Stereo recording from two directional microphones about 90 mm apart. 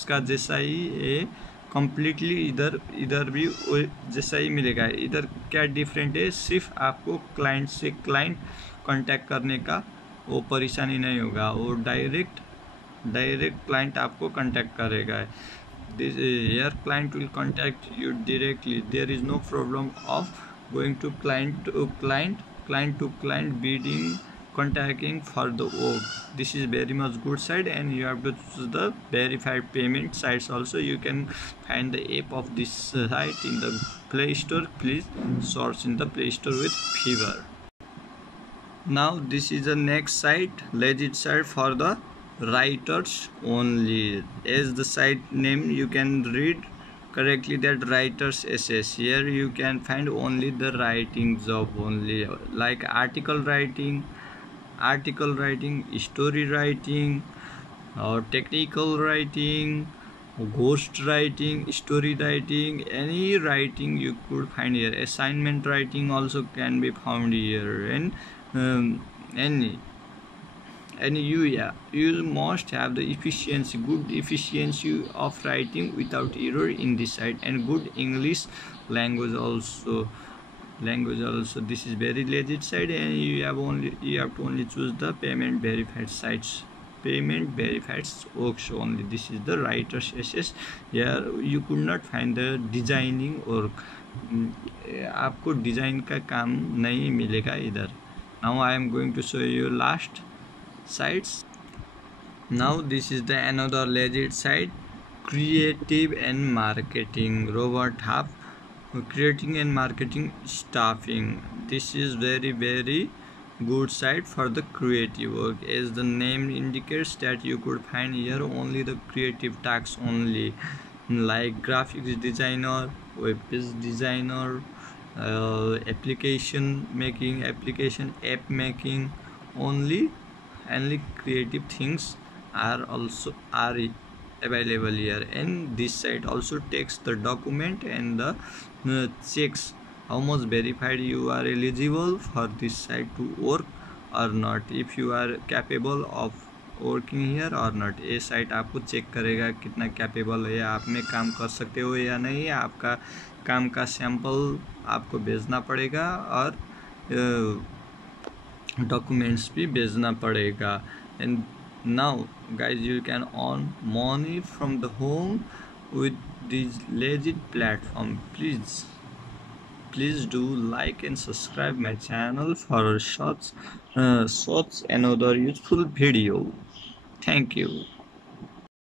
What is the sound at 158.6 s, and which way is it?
Speech, 20° right (ahead or behind).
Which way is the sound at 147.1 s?
20° right (ahead or behind).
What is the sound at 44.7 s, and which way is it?
Speech, 20° right (ahead or behind).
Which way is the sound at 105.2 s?
45° right (ahead or behind).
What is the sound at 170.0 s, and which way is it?
Speech, 10° right (ahead or behind).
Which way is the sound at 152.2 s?
20° right (ahead or behind).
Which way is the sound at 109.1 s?
35° right (ahead or behind).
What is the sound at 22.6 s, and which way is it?
Speech, 20° right (ahead or behind).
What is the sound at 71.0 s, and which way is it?
Speech, 15° right (ahead or behind).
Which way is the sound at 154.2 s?
25° right (ahead or behind).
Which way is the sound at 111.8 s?
25° right (ahead or behind).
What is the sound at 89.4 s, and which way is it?
Speech, 15° right (ahead or behind).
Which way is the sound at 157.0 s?
20° right (ahead or behind).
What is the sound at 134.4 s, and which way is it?
Speech, 25° right (ahead or behind).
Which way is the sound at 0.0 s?
25° right (ahead or behind).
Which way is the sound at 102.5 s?
30° right (ahead or behind).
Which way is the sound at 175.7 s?
25° right (ahead or behind).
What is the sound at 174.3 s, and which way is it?
Speech, 55° right (ahead or behind).